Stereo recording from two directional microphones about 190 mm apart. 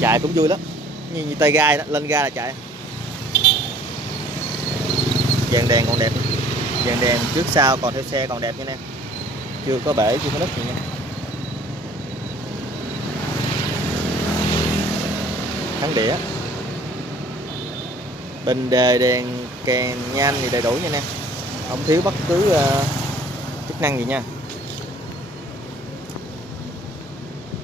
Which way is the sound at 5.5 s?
20° right (ahead or behind).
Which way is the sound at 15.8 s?
20° right (ahead or behind).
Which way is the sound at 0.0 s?
15° right (ahead or behind).